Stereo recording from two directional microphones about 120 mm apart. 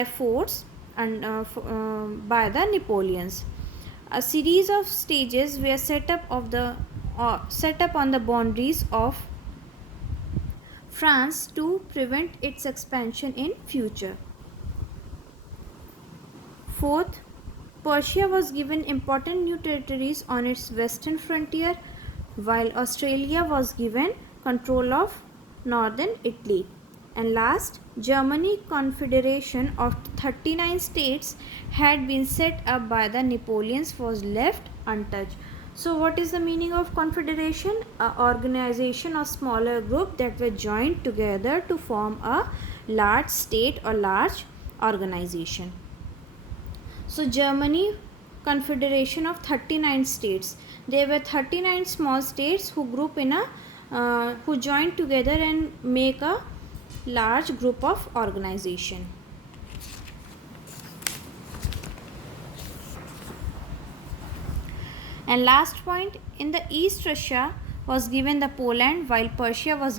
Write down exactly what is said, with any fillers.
forts and uh, uh, by the Napoleons. A series of stages were set up of the uh, set up on the boundaries of France to prevent its expansion in future. Fourth, Persia was given important new territories on its western frontier, while Australia was given control of northern Italy. And last, Germany Confederation of thirty-nine states had been set up by the Napoleons was left untouched. So what is the meaning of confederation? An organization or smaller group that were joined together to form a large state or large organization. So Germany Confederation of thirty-nine states. There were thirty-nine small states who group in a uh, who joined together and make a large group of organization. And last point, in the East Russia was given the Poland, while Persia was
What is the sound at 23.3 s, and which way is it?
A woman's voice, 25° right (ahead or behind).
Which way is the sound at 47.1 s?
30° right (ahead or behind).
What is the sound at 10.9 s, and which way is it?
A woman's voice, 30° right (ahead or behind).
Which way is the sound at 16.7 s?
25° right (ahead or behind).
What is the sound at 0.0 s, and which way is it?
A woman's voice, 25° right (ahead or behind).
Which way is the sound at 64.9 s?
25° right (ahead or behind).